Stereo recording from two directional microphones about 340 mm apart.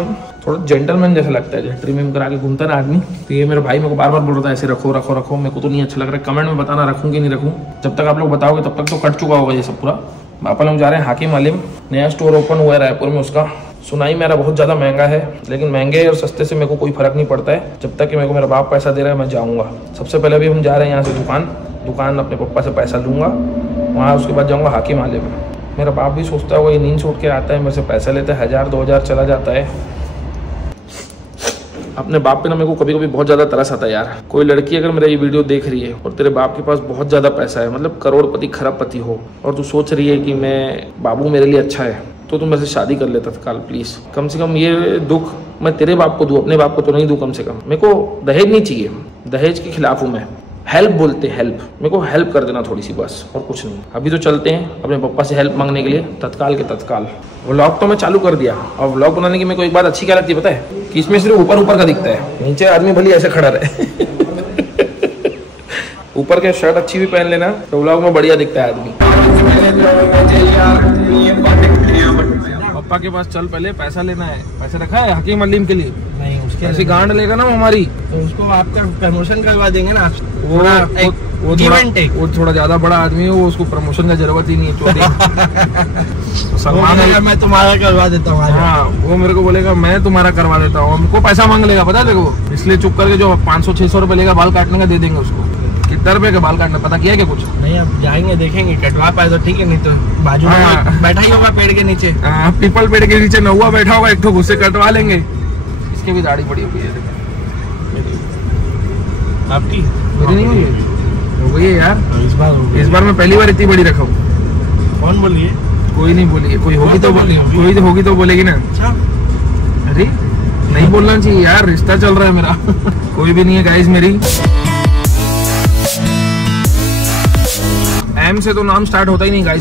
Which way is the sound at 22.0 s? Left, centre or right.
Centre.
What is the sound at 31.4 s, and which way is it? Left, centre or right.
A man's voice, centre.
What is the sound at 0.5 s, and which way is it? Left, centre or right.
A man's voice, centre.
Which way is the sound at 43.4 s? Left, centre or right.
Centre.